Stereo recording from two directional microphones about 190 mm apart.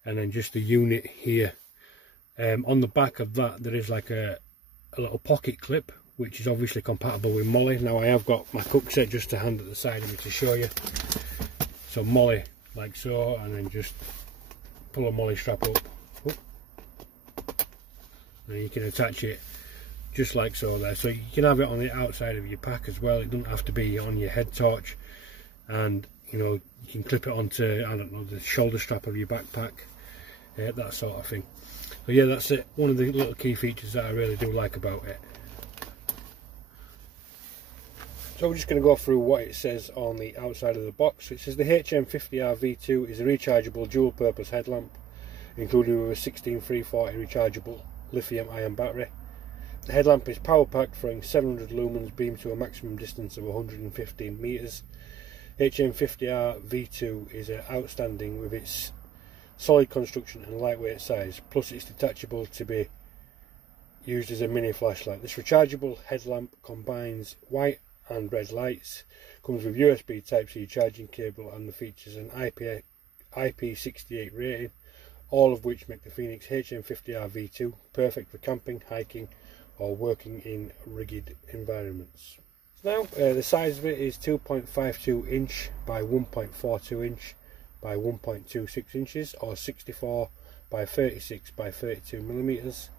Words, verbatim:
and then just the unit here. Um, on the back of that there is like a, a little pocket clip, which is obviously compatible with Molly. Now I have got my cook set just to hand at the side of me to show you. So Molly like so, and then just pull a Molly strap up, oh, and you can attach it just like so there. So you can have it on the outside of your pack as well. It doesn't have to be on your head torch, and you know, you can clip it onto, I don't know, the shoulder strap of your backpack, uh, that sort of thing. So yeah, that's it. One of the little key features that I really do like about it. So we're just going to go through what it says on the outside of the box. It says the H M fifty R V two is a rechargeable dual purpose headlamp, included with a sixteen three forty rechargeable lithium ion battery. The headlamp is power packed, throwing seven hundred lumens beam to a maximum distance of one hundred fifteen meters. H M fifty R V two is outstanding with its solid construction and lightweight size, plus it's detachable to be used as a mini flashlight. This rechargeable headlamp combines white and red lights, comes with U S B Type C charging cable, and the features an I P sixty-eight rating, all of which make the Phoenix H M fifty R V two perfect for camping, hiking or working in rugged environments. Now uh, the size of it is two point five two inch by one point four two inch by one point two six inches, or sixty-four by thirty-six by thirty-two millimeters.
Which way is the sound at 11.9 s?
75° left (ahead or behind).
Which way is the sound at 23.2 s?
85° left.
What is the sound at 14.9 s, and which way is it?
Speech, 75° left (ahead or behind).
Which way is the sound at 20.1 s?
70° left (ahead or behind).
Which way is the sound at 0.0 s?
70° left (ahead or behind).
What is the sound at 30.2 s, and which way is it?
Speech, 80° left.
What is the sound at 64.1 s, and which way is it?
Speech, 20° left (ahead or behind).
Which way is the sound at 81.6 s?
20° left (ahead or behind).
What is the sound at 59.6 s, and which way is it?
Speech, 20° left (ahead or behind).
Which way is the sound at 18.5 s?
85° left.